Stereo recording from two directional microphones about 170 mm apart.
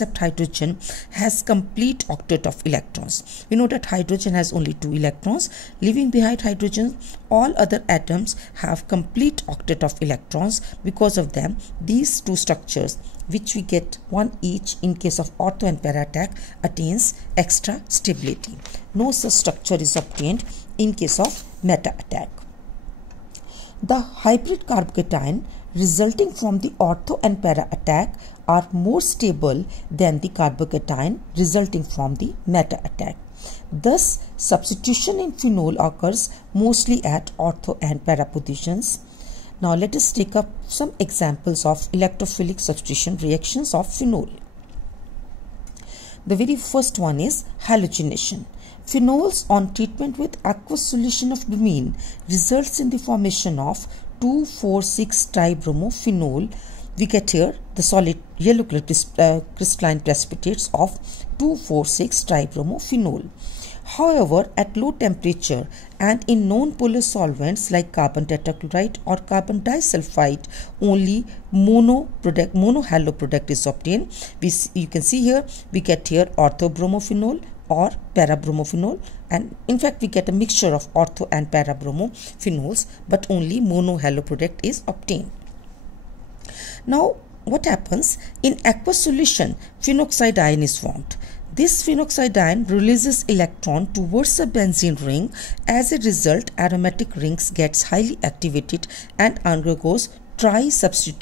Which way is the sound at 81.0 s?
45° left (ahead or behind).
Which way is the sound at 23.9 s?
30° left (ahead or behind).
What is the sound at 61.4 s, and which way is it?
Speech, 30° left (ahead or behind).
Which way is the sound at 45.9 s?
35° left (ahead or behind).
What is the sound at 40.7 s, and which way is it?
A woman's voice, 35° left (ahead or behind).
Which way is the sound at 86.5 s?
50° left (ahead or behind).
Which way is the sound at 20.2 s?
40° left (ahead or behind).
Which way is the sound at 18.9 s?
35° left (ahead or behind).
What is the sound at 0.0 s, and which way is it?
A woman's voice, 60° left (ahead or behind).